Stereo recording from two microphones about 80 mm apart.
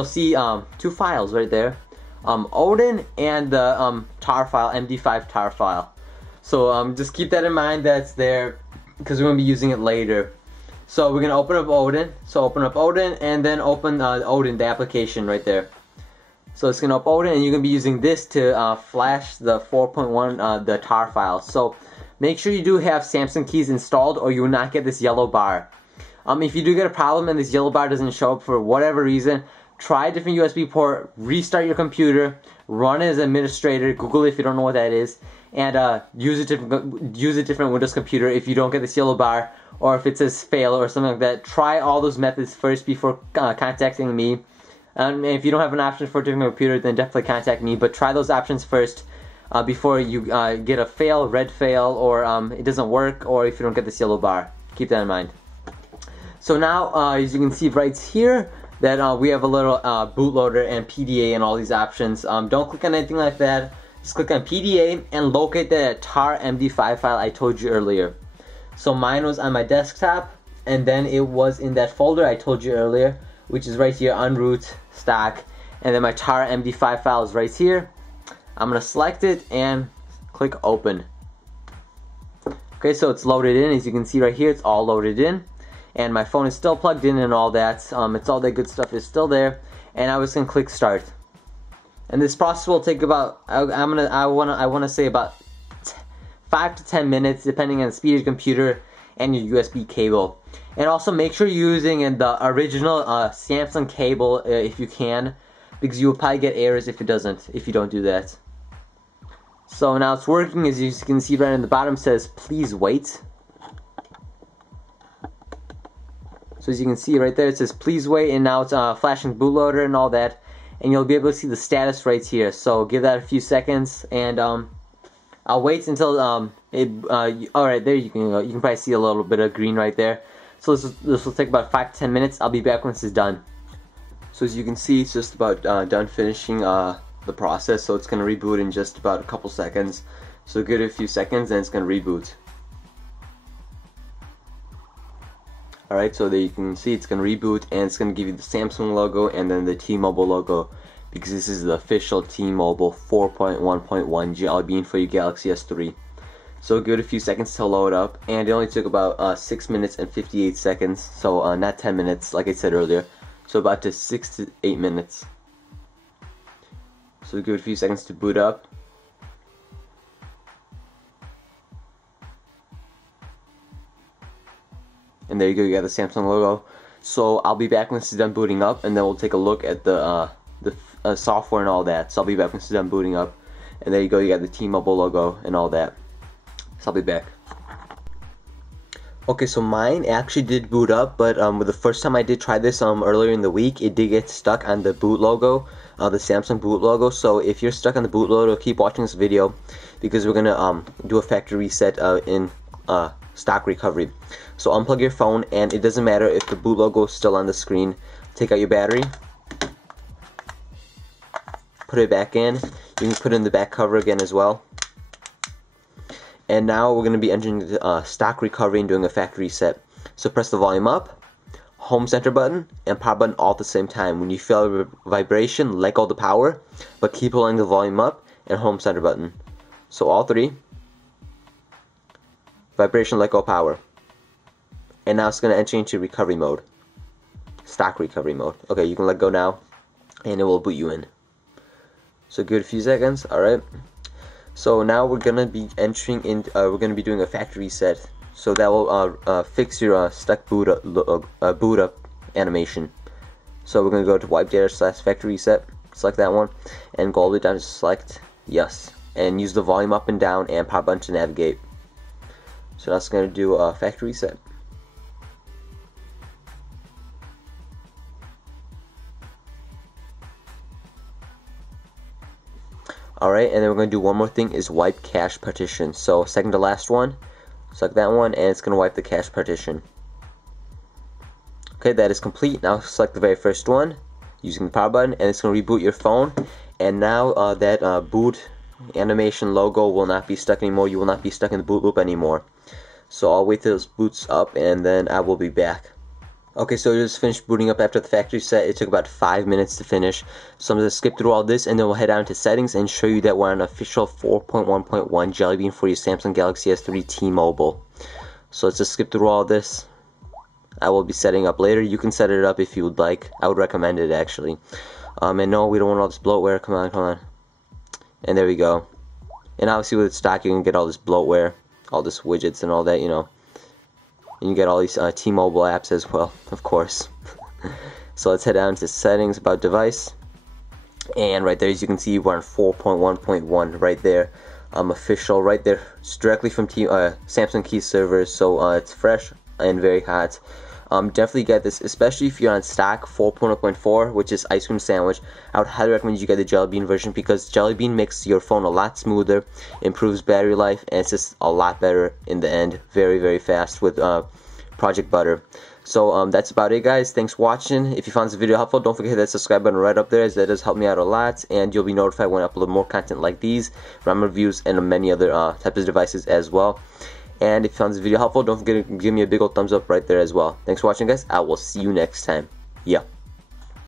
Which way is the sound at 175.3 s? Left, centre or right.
Right.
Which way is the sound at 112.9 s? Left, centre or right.
Centre.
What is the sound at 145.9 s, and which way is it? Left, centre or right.
Speech, centre.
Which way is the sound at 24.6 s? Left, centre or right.
Centre.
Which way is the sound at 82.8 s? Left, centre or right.
Centre.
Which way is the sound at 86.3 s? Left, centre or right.
Centre.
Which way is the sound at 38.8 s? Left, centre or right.
Centre.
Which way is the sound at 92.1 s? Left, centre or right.
Centre.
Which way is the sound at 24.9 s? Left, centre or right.
Centre.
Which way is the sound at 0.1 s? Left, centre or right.
Centre.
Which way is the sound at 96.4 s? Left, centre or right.
Right.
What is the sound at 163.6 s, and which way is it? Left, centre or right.
Speech, right.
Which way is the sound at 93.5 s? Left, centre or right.
Centre.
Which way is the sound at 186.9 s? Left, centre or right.
Right.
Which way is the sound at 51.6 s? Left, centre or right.
Right.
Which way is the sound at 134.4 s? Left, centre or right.
Centre.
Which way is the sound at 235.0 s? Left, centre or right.
Centre.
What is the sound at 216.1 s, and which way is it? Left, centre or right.
Speech, centre.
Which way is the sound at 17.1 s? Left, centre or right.
Centre.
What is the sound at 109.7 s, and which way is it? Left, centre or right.
Speech, centre.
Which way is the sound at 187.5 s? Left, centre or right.
Centre.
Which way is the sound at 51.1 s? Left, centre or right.
Centre.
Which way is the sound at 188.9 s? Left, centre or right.
Centre.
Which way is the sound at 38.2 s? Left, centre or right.
Right.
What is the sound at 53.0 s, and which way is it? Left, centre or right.
Speech, centre.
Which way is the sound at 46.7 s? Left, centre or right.
Centre.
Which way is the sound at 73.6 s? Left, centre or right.
Centre.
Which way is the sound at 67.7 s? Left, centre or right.
Right.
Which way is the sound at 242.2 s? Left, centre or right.
Centre.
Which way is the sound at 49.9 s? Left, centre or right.
Right.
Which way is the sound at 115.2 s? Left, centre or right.
Centre.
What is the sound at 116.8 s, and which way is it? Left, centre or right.
Speech, centre.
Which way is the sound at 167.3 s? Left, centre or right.
Right.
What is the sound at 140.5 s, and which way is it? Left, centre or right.
Speech, centre.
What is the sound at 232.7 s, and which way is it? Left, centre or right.
Speech, centre.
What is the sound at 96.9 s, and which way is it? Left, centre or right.
Speech, centre.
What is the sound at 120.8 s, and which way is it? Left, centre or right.
Speech, centre.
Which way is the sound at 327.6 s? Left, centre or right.
Centre.